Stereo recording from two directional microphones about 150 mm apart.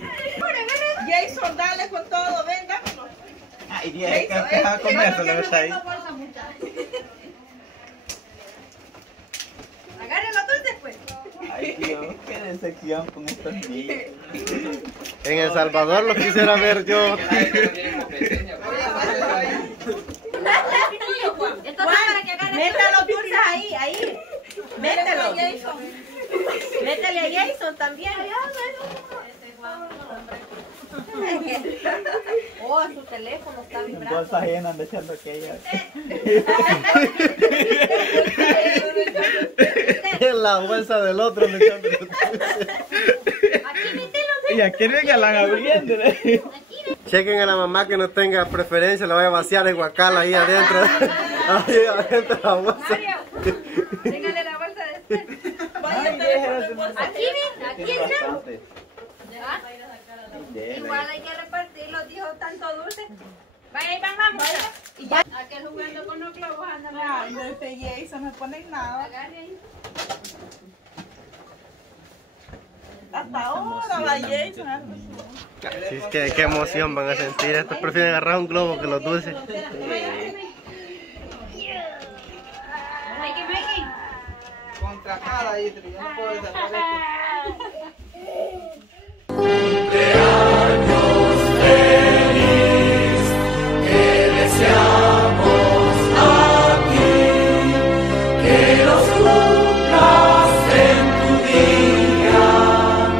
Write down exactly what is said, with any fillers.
Jason, dale con todo, venga. Ay, Dios, ¿qué vas a comer? Solo está ahí. Agárrenlo dulces, pues. Ay, Dios, qué decepción con estos niños. En El Salvador lo quisiera ver yo. Meta los dulces ahí, ahí. Mételo. Métele a Jason también. Oh, su teléfono está vibrando. En bolsa ajena anda echando aquella. En la bolsa del otro me echando. Y aquí venga la abriendo. Chequen a la mamá que no tenga preferencia, le voy a vaciar el guacal ahí adentro. Ahí adentro la bolsa. Téngale la bolsa de este. Aquí, aquí estamos. Igual hay que repartirlo, dijo tanto dulce. Vaya, van, vamos. Y ya. Aquel jugando con los globos anda mal. Ay, no te Jason, no ponen nada. Agarre ahí. Hasta ahora va Jason. Sí, es que qué emoción van a sentir. Estos prefieren agarrar un globo que los dulces. Contratada ahí, yo no puedo sacar esto. Cumpleaños feliz, que deseamos a ti, que los cumplas en tu día.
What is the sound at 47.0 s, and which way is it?
Speech, 15° left (ahead or behind).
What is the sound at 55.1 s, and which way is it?
Speech, 10° left (ahead or behind).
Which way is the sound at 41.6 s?
50° left (ahead or behind).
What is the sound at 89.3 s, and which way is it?
Music, centre (ahead or behind).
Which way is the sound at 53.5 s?
10° left (ahead or behind).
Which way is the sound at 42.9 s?
80° left.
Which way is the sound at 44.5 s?
80° left.